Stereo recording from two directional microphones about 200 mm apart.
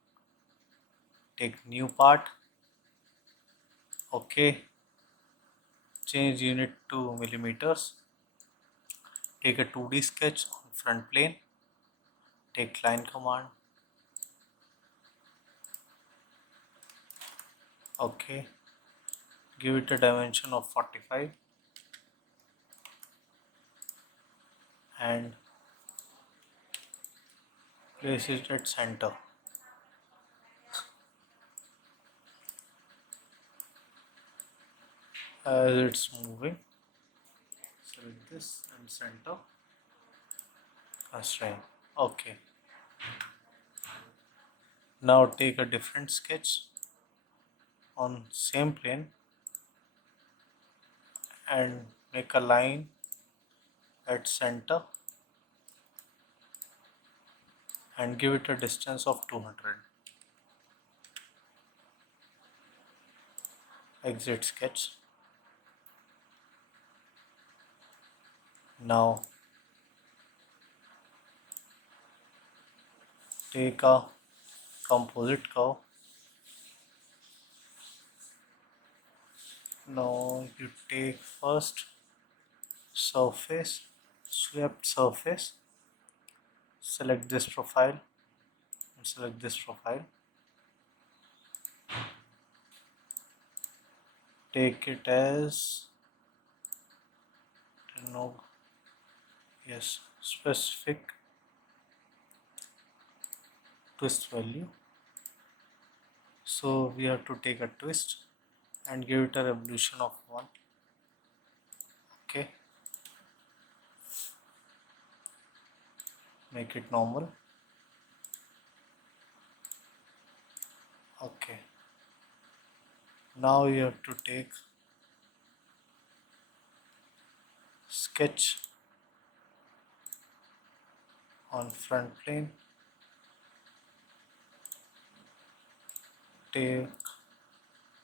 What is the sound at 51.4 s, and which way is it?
Speech, 25° left (ahead or behind).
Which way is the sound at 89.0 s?
20° left (ahead or behind).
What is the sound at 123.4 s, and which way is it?
Speech, 25° left (ahead or behind).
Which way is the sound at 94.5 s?
15° left (ahead or behind).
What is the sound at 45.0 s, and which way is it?
Speech, 25° left (ahead or behind).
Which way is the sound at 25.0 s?
20° left (ahead or behind).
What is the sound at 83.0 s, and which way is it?
Speech, 25° left (ahead or behind).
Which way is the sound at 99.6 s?
25° left (ahead or behind).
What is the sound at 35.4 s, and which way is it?
Speech, 25° left (ahead or behind).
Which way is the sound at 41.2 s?
30° left (ahead or behind).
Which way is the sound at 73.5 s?
25° left (ahead or behind).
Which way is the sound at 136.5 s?
25° left (ahead or behind).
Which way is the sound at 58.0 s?
25° left (ahead or behind).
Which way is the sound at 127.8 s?
25° left (ahead or behind).